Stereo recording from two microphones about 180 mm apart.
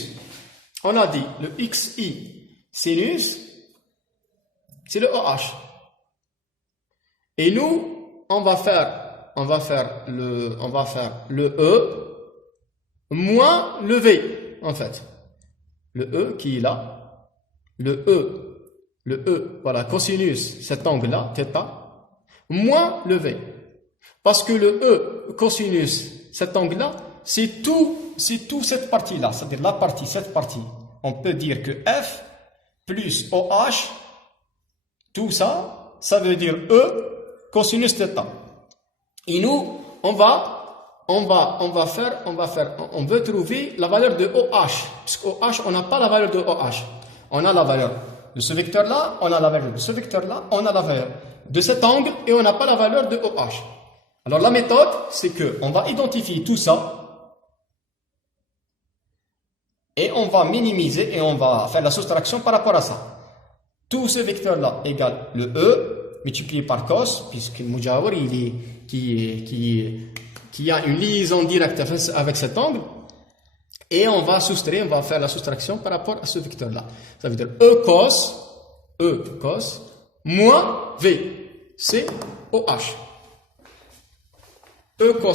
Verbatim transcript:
On a dit le xi sinus, c'est le O H. Et nous, on va faire, on va faire le, on va faire le E moins le V, en fait. Le E qui est là, le E, le E, voilà, cosinus, cet angle-là, θ, moins le V. Parce que le E cosinus, cet angle-là, c'est tout, c'est tout cette partie-là, c'est-à-dire la partie, cette partie. On peut dire que F plus O H, tout ça, ça veut dire E cosinus θ. Et nous, on va, on va, on va faire, on va faire, on veut trouver la valeur de O H. Parce qu'O H, on n'a pas la valeur de O H. On a la valeur de ce vecteur-là, on a la valeur de ce vecteur-là, on a la valeur de cet angle et on n'a pas la valeur de O H. Alors la méthode, c'est que on va identifier tout ça et on va minimiser et on va faire la soustraction par rapport à ça. Tout ce vecteur-là égale le E multiplié par cos, puisque le mujawir il est qui qui qui a une liaison directe avec cet angle, et on va soustraire, on va faire la soustraction par rapport à ce vecteur-là. Ça veut dire E cos, E cos moins V, c'est O H. E cos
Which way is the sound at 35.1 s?
40° left (ahead or behind).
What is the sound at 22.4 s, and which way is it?
A man's voice, 50° left (ahead or behind).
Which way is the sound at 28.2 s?
40° left (ahead or behind).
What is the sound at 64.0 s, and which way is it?
A man's voice, 35° left (ahead or behind).